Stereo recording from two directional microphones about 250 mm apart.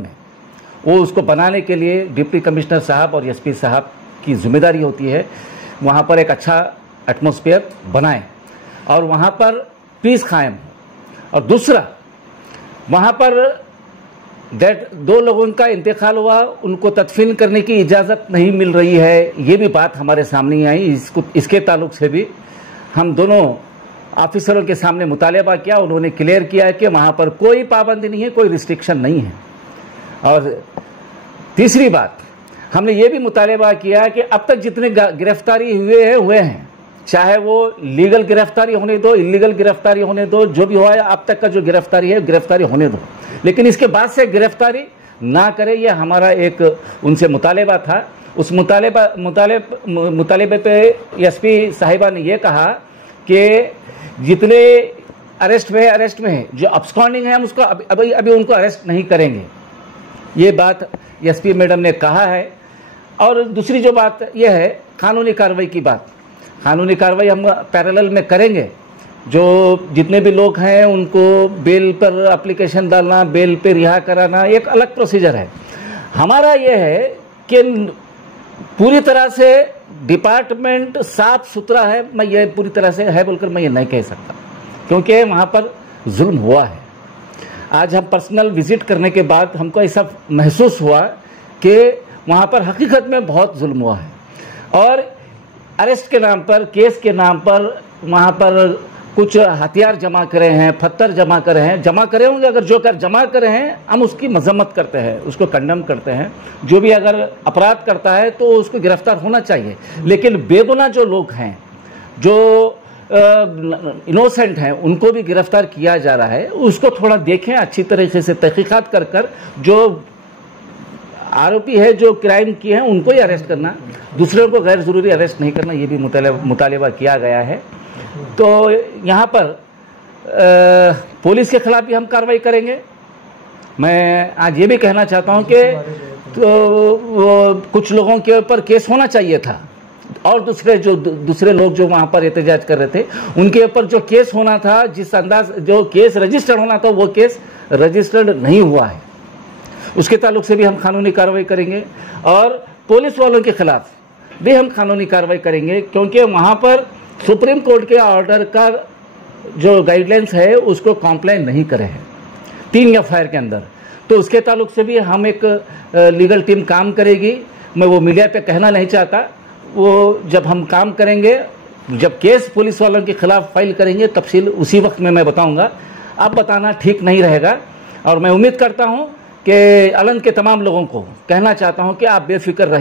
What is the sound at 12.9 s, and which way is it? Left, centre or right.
A man's voice, right.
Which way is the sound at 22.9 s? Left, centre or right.
Right.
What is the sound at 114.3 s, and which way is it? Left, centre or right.
A man's voice, right.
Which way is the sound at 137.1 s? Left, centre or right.
Right.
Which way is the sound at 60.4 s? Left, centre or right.
Right.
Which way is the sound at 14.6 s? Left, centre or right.
Right.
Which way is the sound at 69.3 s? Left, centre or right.
Right.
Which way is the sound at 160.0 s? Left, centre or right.
Right.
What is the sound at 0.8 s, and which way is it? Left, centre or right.
A man's voice, right.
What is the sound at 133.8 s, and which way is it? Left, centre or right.
A man's voice, right.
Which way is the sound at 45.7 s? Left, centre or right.
Right.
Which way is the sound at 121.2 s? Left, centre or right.
Right.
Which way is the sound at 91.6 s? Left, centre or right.
Right.